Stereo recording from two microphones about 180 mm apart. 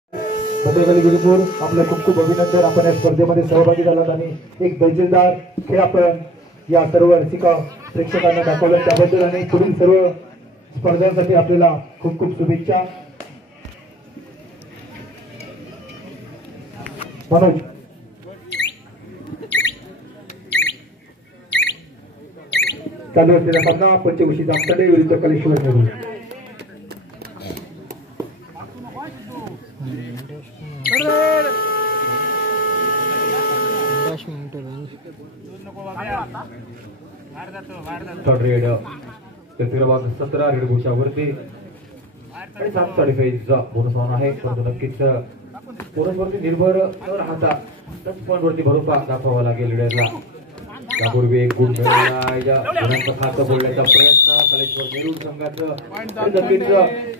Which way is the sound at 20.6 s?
90° left.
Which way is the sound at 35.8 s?
5° right (ahead or behind).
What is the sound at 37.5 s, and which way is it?
Vehicle, 5° right (ahead or behind).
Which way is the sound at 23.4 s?
65° left (ahead or behind).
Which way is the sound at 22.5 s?
80° left.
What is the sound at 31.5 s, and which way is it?
Shofar, 55° left (ahead or behind).